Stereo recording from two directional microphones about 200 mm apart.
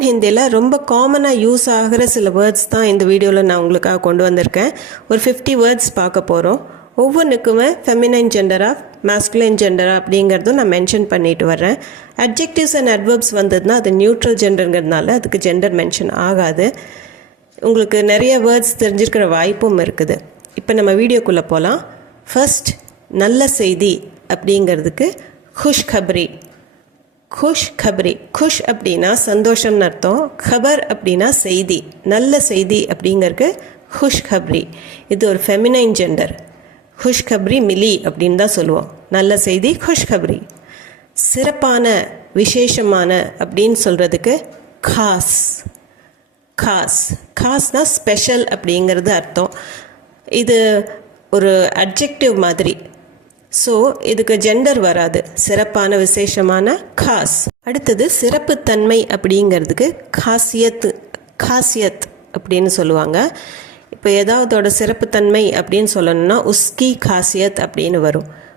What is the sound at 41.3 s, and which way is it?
A woman's voice, 40° right (ahead or behind).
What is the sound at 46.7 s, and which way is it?
Speech, 45° right (ahead or behind).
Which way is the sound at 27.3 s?
40° right (ahead or behind).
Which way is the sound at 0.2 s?
45° right (ahead or behind).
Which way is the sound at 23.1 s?
40° right (ahead or behind).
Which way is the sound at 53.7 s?
40° right (ahead or behind).